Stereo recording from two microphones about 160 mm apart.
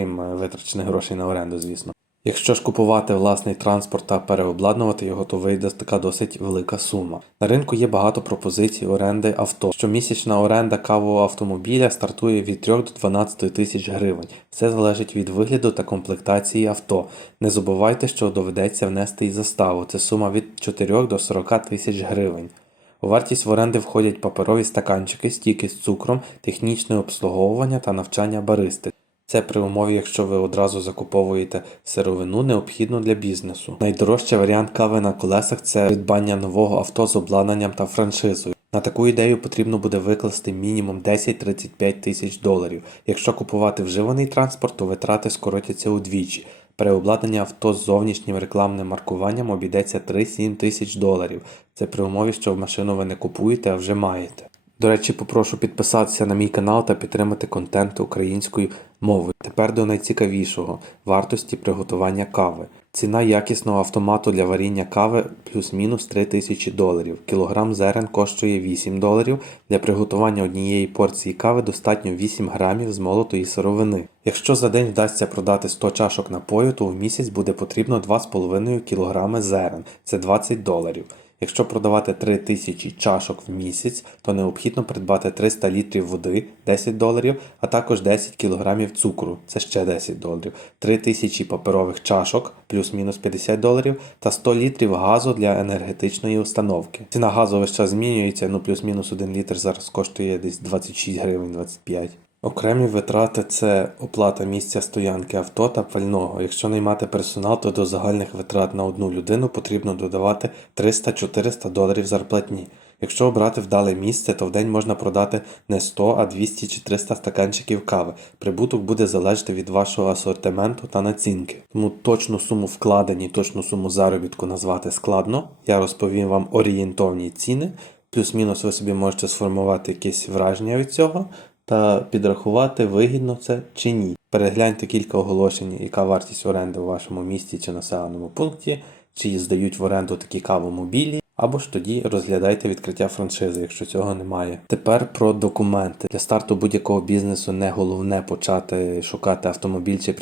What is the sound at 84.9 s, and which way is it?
Speech, 35° right (ahead or behind).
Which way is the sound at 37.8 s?
35° right (ahead or behind).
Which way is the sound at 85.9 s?
35° right (ahead or behind).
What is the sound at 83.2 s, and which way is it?
Speech, 75° right (ahead or behind).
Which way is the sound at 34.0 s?
40° right (ahead or behind).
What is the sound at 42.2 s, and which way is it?
Speech, 80° right.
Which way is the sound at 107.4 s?
40° right (ahead or behind).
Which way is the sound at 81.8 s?
35° right (ahead or behind).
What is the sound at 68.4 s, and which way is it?
Speech, 40° right (ahead or behind).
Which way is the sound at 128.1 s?
35° right (ahead or behind).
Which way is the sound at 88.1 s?
35° right (ahead or behind).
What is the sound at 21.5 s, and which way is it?
Speech, 30° right (ahead or behind).